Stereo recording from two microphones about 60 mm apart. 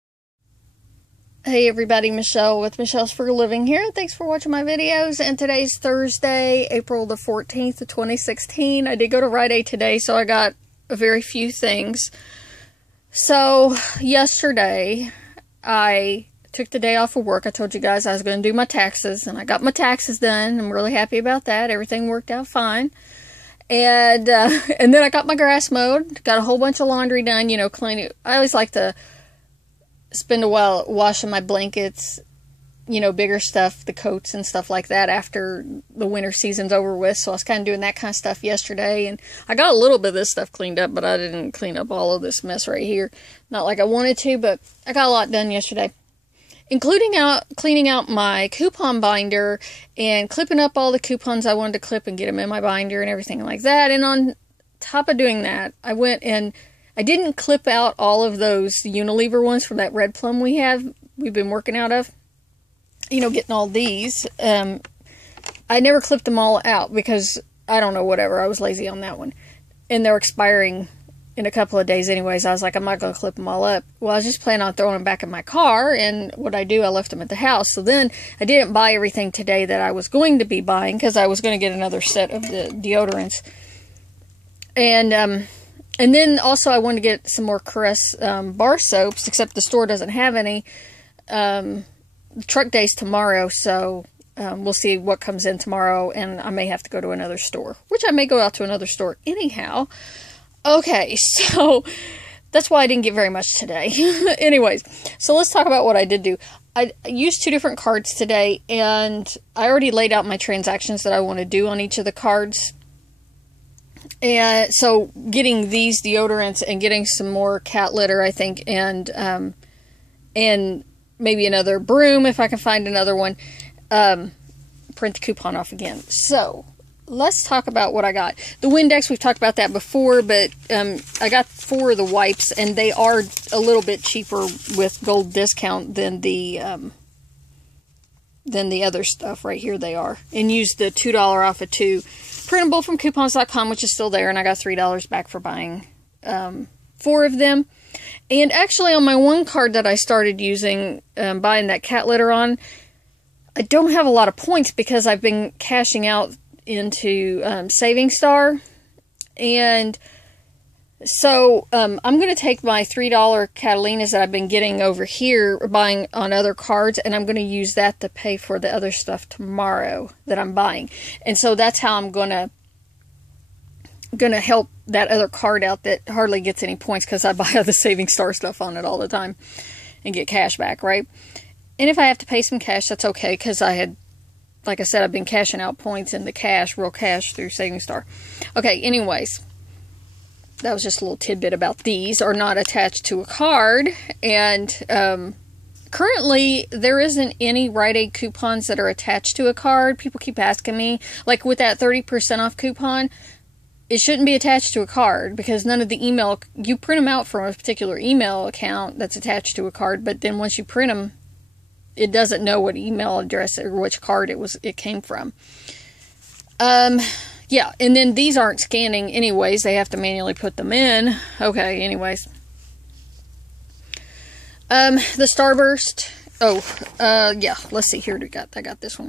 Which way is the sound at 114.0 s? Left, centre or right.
Left.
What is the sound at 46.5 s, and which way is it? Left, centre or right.
A woman's voice, centre.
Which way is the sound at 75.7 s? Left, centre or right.
Centre.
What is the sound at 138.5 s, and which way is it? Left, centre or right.
A woman's voice, centre.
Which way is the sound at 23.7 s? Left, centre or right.
Left.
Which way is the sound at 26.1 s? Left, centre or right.
Left.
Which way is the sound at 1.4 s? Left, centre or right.
Centre.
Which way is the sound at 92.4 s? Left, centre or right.
Centre.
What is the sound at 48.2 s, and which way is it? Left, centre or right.
A woman's voice, centre.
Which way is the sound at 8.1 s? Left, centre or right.
Left.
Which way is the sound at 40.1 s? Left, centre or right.
Centre.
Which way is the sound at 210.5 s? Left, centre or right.
Left.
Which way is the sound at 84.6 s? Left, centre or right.
Left.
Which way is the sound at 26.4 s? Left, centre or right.
Left.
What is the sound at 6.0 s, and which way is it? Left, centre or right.
A woman's voice, left.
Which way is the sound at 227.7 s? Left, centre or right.
Left.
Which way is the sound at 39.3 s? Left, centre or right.
Left.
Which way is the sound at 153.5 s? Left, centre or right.
Left.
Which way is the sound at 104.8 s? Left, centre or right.
Left.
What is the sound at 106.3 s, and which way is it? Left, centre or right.
Speech, centre.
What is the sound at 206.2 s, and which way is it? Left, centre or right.
Speech, centre.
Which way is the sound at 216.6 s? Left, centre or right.
Centre.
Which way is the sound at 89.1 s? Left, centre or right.
Centre.